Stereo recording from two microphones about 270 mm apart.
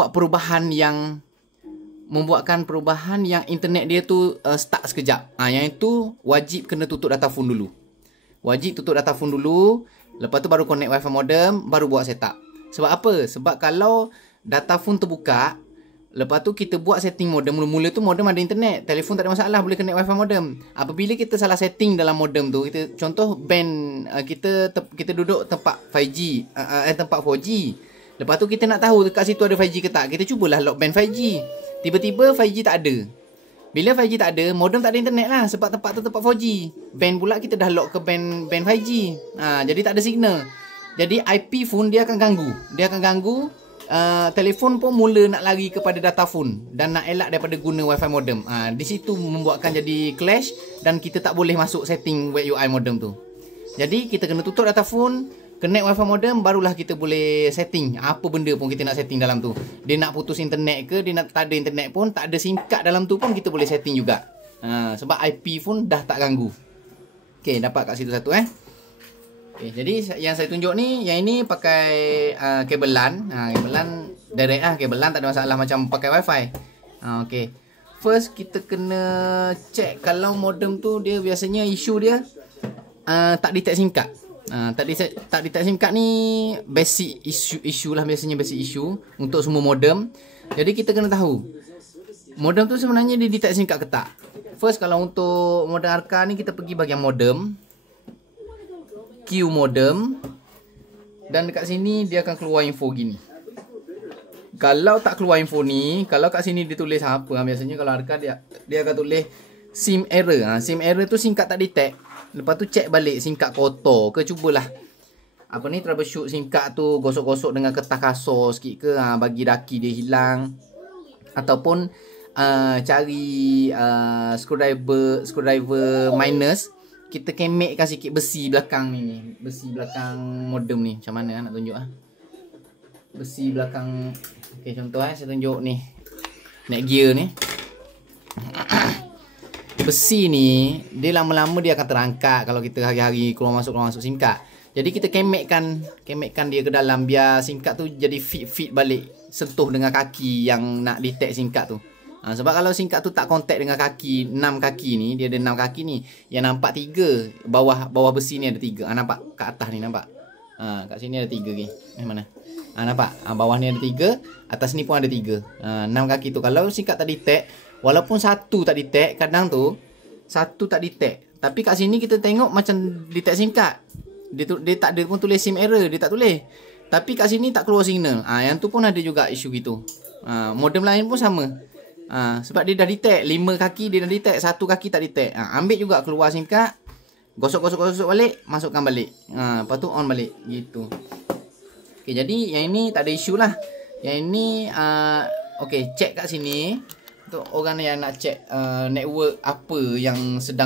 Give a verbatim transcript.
perubahan yang membuatkan perubahan yang internet dia tu uh, stuck sekejap. Ha, yang itu wajib kena tutup data phone dulu. Wajib tutup data phone dulu. Lepas tu baru connect wifi modem, baru buat setup. Sebab apa? Sebab kalau data phone terbuka, lepas tu kita buat setting modem. Mula-mula tu modem ada internet, telefon tak ada masalah, boleh connect wifi modem. Apabila kita salah setting dalam modem tu, kita contoh band uh, kita kita duduk tempat five G, uh, uh, tempat four G. Lepas tu kita nak tahu dekat situ ada five G ke tak. Kita cubalah lock band five G. Tiba-tiba five G tak ada. Bila five G tak ada, modem tak ada internet lah. Sebab tempat tu tempat four G. Band pula kita dah lock ke band band five G. Ha, jadi tak ada signal. Jadi I P phone dia akan ganggu. Dia akan ganggu. Uh, telefon pun mula nak lari kepada data phone. Dan nak elak daripada guna wifi modem. Ha, di situ membuatkan jadi clash. Dan kita tak boleh masuk setting W U I modem tu. Jadi kita kena tutup data phone, connect wifi modem, barulah kita boleh setting apa benda pun kita nak setting dalam tu. Dia nak putus internet ke, dia nak tak ada internet pun, tak ada SIM card dalam tu pun kita boleh setting juga. Ha, sebab I P phone dah tak ganggu. Okay, dapat kat situ satu eh. Okay, jadi yang saya tunjuk ni, yang ini pakai uh, kabel LAN. Ha, kabel LAN direct lah, kabel LAN tak ada masalah macam pakai wifi. Ha, okay. First kita kena check kalau modem tu dia biasanya isu dia uh, tak detect SIM card. Uh, tak detect, tak detect SIM card ni basic issue, issue lah biasanya basic issue untuk semua modem. Jadi kita kena tahu modem tu sebenarnya dia detect SIM card ke tak. First kalau untuk modem Arca ni kita pergi bahagian modem, Q modem, dan dekat sini dia akan keluar info gini. Kalau tak keluar info ni, kalau kat sini dia tulis apa, biasanya kalau Arca dia dia akan tulis SIM error. Ha, SIM error tu SIM card tak detect. Lepas tu check balik SIM card kotor ke, cubalah apa ni troubleshoot SIM card tu, gosok-gosok dengan kertas kasar sikit ke, ha, bagi daki dia hilang. Ataupun uh, cari uh, screwdriver screwdriver minus, kita kemekkan sikit besi belakang ni, ni besi belakang modem ni. Macam mana nak tunjuk ah? Besi belakang. Okey, contoh eh saya tunjuk ni. Netgear ni. Besi ni dia lama-lama dia akan terangkat kalau kita hari-hari keluar masuk keluar masuk SIM card. Jadi kita kemekkan kemekkan dia ke dalam biar SIM card tu jadi fit-fit balik, sentuh dengan kaki yang nak detect SIM card tu. Ha, sebab kalau SIM card tu tak contact dengan kaki, enam kaki ni, dia ada enam kaki ni, yang nampak tiga, bawah bawah besi ni ada tiga. Ha, nampak kat atas ni nampak. Ha, kat sini ada tiga ni. Eh mana? Ha, nampak? Ha, bawah ni ada tiga, atas ni pun ada tiga. Ha, enam kaki tu kalau SIM card tak detect, walaupun satu tak detect, kadang tu satu tak detect. Tapi kat sini kita tengok macam detect SIM card. Dia, tu, dia tak ada pun tulis SIM error, dia tak tulis. Tapi kat sini tak keluar signal. Ah, ha, yang tu pun ada juga isu gitu. Ha, modem lain pun sama. Ha, sebab dia dah detect lima kaki, dia dah detect, satu kaki tak detect. Ha, ambil juga keluar SIM card, gosok-gosok-gosok balik, masukkan balik. Ha, lepas tu on balik gitu. Okey, jadi yang ini tak ada isu lah. Yang ini uh, okey, check kat sini. Untuk orang yang nak check uh, network apa yang sedang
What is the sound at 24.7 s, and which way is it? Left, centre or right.
Speech, right.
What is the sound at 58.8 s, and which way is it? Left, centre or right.
Speech, right.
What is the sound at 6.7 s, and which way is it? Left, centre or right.
Speech, right.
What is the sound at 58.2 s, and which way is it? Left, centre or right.
Speech, right.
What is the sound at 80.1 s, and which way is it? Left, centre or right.
Speech, right.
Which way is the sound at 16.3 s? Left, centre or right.
Right.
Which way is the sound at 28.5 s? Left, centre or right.
Right.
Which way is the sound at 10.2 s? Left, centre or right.
Right.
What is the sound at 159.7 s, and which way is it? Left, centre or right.
Speech, right.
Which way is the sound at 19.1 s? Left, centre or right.
Right.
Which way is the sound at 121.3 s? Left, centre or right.
Right.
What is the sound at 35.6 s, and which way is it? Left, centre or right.
Speech, right.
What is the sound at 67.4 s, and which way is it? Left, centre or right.
A man's voice, right.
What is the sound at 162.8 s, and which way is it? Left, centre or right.
Speech, right.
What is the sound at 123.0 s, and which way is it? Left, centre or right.
Speech, centre.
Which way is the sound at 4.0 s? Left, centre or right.
Right.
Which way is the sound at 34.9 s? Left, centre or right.
Right.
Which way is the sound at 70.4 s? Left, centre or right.
Centre.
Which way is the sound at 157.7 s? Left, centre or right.
Right.